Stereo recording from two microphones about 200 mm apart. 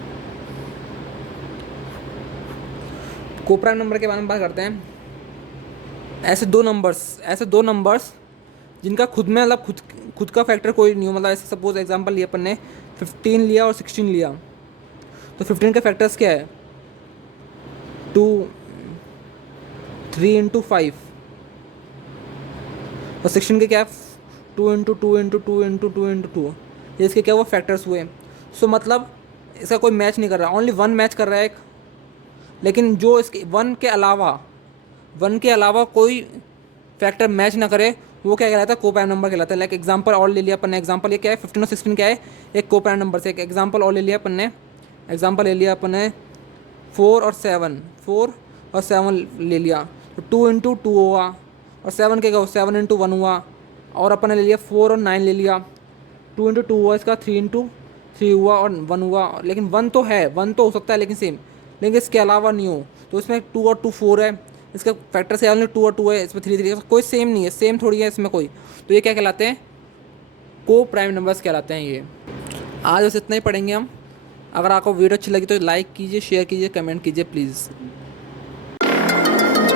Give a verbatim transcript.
Coprime number के बारे में बात करते हैं। ऐसे दो नंबर्स ऐसे दो नंबर्स जिनका खुद में मतलब खुद खुद का फैक्टर कोई नहीं हो, मतलब ऐसे सपोज एग्जांपल लिया अपन ने फिफ्टीन लिया और सिक्सटीन लिया, तो फिफ्टीन का फैक्टर्स क्या है, टू थ्री इंटू फाइव, और सिक्सटीन के क्या है, two into two into two into two into two, ये इसके क्या वो फैक्टर्स हुए। सो so, मतलब इसका कोई मैच नहीं कर रहा, ओनली वन मैच कर रहा है एक, लेकिन जो इसके वन के अलावा वन के अलावा कोई फैक्टर मैच ना करे वो क्या कहलाता है, कोप्राइम नंबर कहलाता है। लाइक एग्जांपल और ले लिया अपन ने, एग्जांपल ये क्या है, फिफ्टीन और सिक्सटीन क्या है, एक कोप्राइम नंबर से। एक एग्जांपल और ले लिया अपन ने, एग्जांपल ले लिया अपन ने फोर और सेवन, फोर और सेवन ले लिया, तो टू इंटू टू हुआ, और सेवन के क्या, सेवन इंटू वन हुआ, और अपन ने ले लिया फोर और नाइन ले लिया, टू इंटू टू हुआ, इसका थ्री इंटू थ्री हुआ और वन हुआ। लेकिन वन तो है, वन तो हो सकता है लेकिन सेम, लेकिन इसके अलावा नहीं हो, तो इसमें टू और टू फोर है, इसका फैक्टर से ऑनली टू और टू है, इसमें थ्री थ्री, कोई सेम नहीं है, सेम थोड़ी है इसमें कोई, तो ये क्या कहलाते हैं, कोप्राइम नंबर्स कहलाते हैं ये। आज बस इतना ही पढ़ेंगे हम। अगर आपको वीडियो अच्छी लगी तो लाइक कीजिए, शेयर कीजिए, कमेंट कीजिए प्लीज़।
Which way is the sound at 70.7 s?
50° right (ahead or behind).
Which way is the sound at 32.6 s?
60° right (ahead or behind).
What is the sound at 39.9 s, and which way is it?
A man's voice, 55° right (ahead or behind).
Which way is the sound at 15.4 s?
55° right (ahead or behind).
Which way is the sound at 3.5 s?
50° right (ahead or behind).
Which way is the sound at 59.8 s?
50° right (ahead or behind).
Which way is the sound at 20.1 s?
55° right (ahead or behind).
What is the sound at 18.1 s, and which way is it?
Speech, 50° right (ahead or behind).